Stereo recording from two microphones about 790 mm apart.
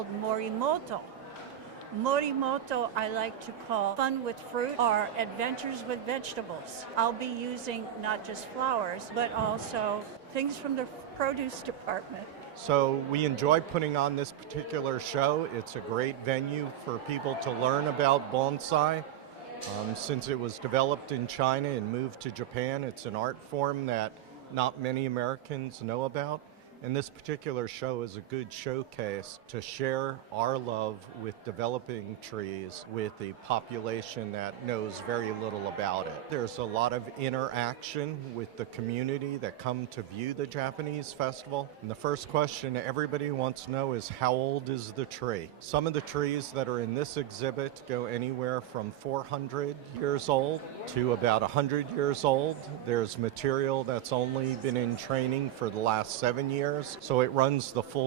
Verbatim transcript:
Morimoto. Morimoto I like to call fun with fruit or adventures with vegetables. I'll be using not just flowers, but also things from the produce department. So we enjoy putting on this particular show. It's a great venue for people to learn about bonsai. Um, since it was developed in China and moved to Japan, it's an art form that not many Americans know about. And this particular show is a good showcase to share our love with developing trees with the population that knows very little about it. There's a lot of interaction with the community that come to view the Japanese festival. And the first question everybody wants to know is, how old is the tree? Some of the trees that are in this exhibit go anywhere from four hundred years old to about one hundred years old. There's material that's only been in training for the last seven years. So it runs the full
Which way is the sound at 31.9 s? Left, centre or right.
Right.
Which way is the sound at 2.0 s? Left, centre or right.
Right.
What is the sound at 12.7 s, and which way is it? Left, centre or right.
A man's voice, right.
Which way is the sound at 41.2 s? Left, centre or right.
Right.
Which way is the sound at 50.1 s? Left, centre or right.
Right.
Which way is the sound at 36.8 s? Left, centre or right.
Right.